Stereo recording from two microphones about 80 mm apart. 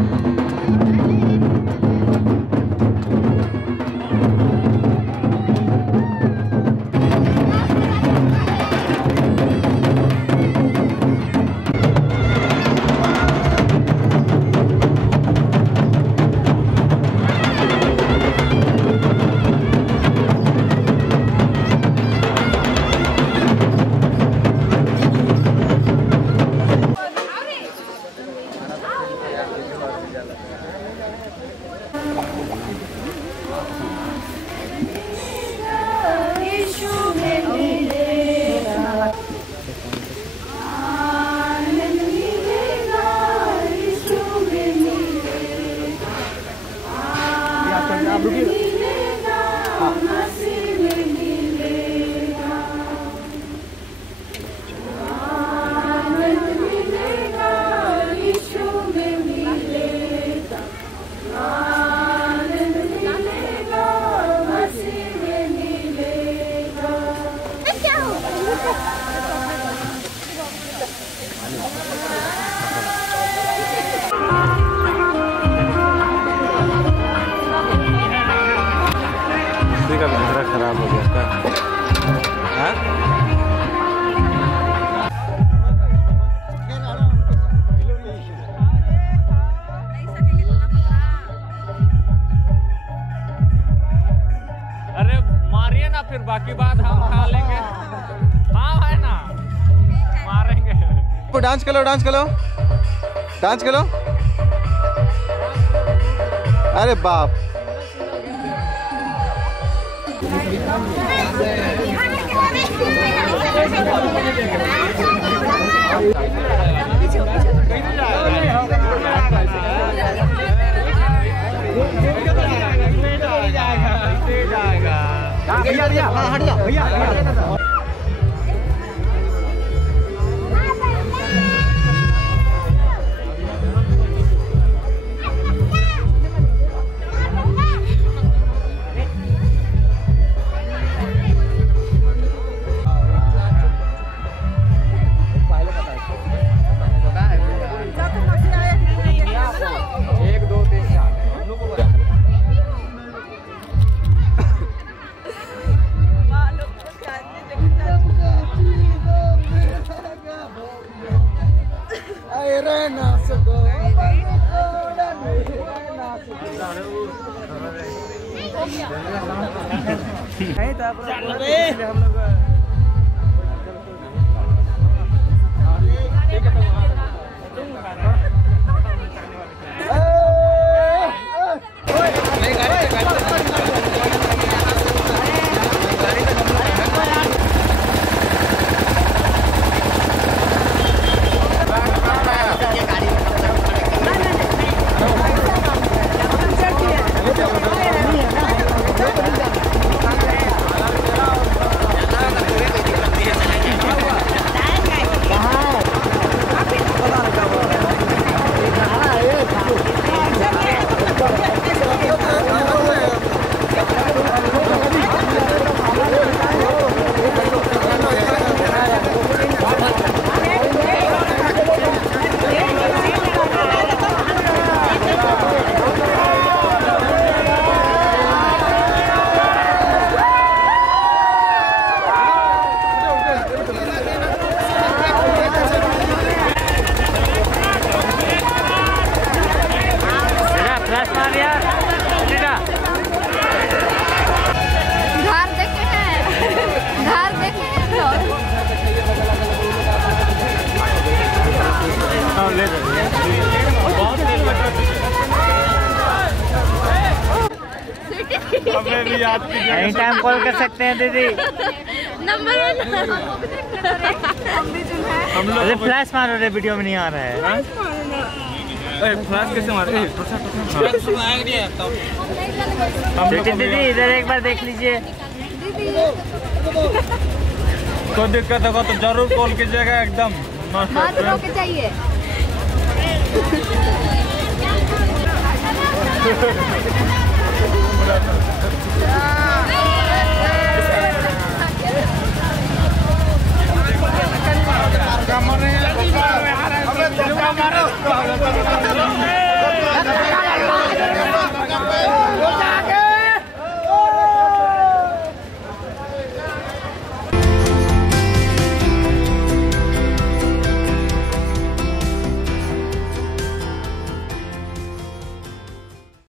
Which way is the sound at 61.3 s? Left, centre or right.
Right.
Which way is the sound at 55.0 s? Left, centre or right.
Right.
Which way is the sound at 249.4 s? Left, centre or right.
Centre.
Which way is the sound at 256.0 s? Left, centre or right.
Centre.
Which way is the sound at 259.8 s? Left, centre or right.
Centre.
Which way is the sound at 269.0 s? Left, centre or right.
Centre.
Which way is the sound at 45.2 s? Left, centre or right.
Right.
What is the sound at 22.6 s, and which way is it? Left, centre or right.
Music, centre.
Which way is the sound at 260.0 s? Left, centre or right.
Centre.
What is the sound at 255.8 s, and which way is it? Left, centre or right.
Music, centre.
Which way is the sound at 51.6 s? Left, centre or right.
Right.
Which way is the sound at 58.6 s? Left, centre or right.
Right.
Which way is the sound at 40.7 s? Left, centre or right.
Right.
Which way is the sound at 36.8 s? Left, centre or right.
Right.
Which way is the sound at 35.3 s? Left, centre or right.
Centre.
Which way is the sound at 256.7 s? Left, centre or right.
Centre.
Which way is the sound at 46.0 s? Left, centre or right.
Right.